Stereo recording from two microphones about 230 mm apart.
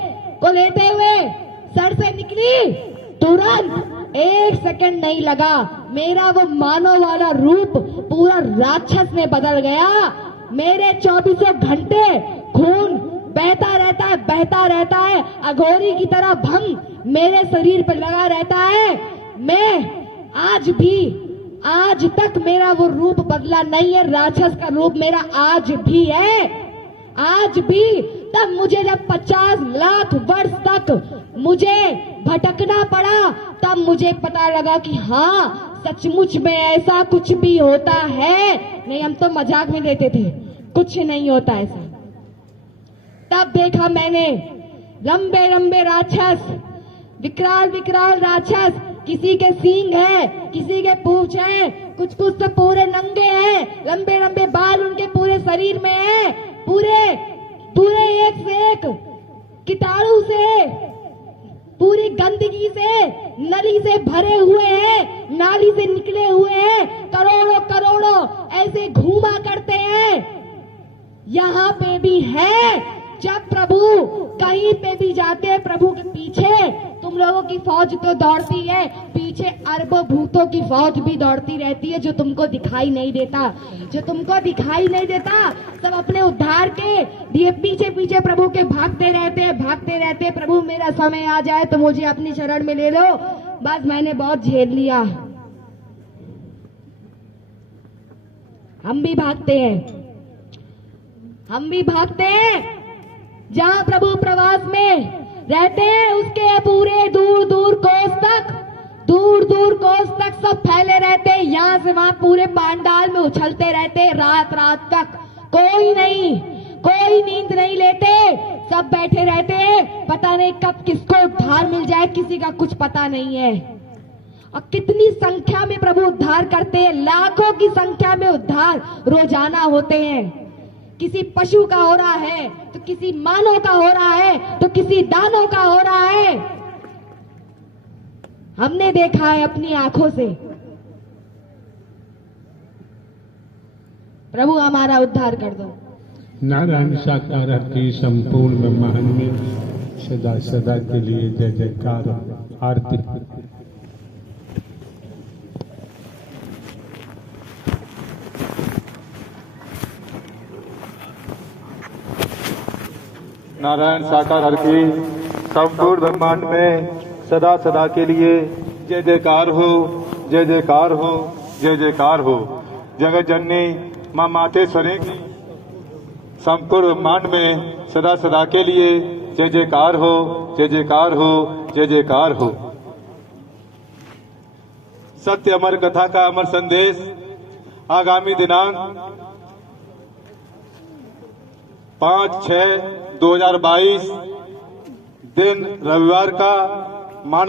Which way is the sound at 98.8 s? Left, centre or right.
Left.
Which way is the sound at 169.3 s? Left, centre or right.
Right.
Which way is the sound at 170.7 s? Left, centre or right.
Right.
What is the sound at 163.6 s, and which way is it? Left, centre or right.
A man's voice, right.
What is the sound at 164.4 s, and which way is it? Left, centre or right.
A man's voice, centre.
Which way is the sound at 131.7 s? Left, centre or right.
Left.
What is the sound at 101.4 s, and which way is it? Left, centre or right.
A woman's voice, left.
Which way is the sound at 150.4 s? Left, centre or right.
Centre.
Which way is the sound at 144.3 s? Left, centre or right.
Left.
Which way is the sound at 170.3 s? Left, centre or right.
Centre.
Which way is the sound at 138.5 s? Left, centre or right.
Left.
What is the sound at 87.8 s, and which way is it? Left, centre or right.
Speech, left.